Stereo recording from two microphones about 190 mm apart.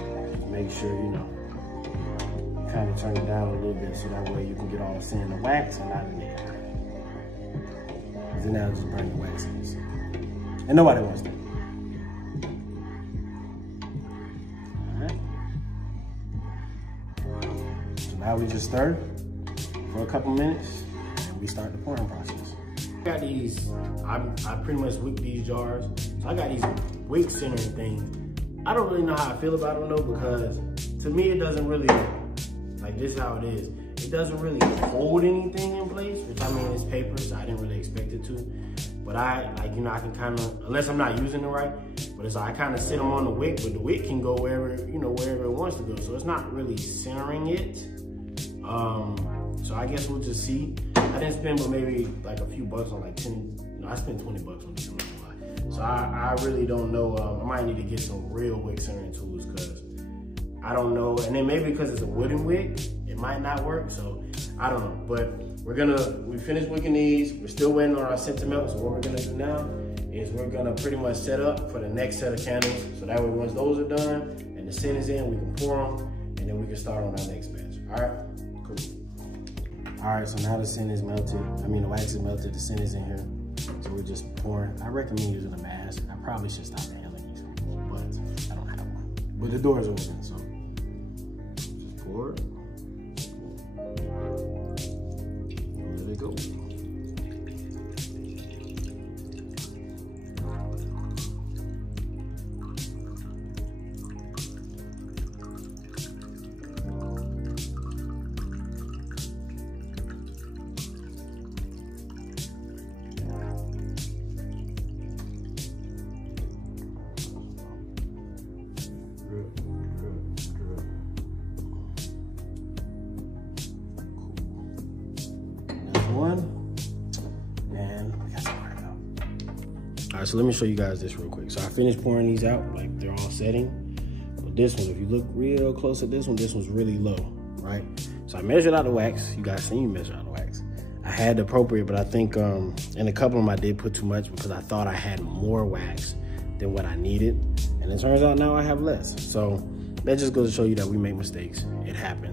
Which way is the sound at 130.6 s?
Centre (ahead or behind).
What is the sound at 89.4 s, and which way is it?
Speech, 15° right (ahead or behind).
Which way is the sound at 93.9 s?
Centre (ahead or behind).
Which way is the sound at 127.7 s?
15° right (ahead or behind).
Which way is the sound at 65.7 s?
Centre (ahead or behind).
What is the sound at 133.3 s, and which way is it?
Speech, 45° right (ahead or behind).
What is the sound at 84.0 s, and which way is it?
Speech, 20° right (ahead or behind).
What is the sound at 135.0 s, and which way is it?
Speech, 35° right (ahead or behind).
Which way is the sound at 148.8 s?
15° right (ahead or behind).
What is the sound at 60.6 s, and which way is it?
Speech, 10° right (ahead or behind).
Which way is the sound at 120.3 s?
Centre (ahead or behind).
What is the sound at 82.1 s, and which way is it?
A man's voice, 20° right (ahead or behind).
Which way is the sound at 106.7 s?
5° left (ahead or behind).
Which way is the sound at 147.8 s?
30° right (ahead or behind).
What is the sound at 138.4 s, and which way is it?
Speech, 10° right (ahead or behind).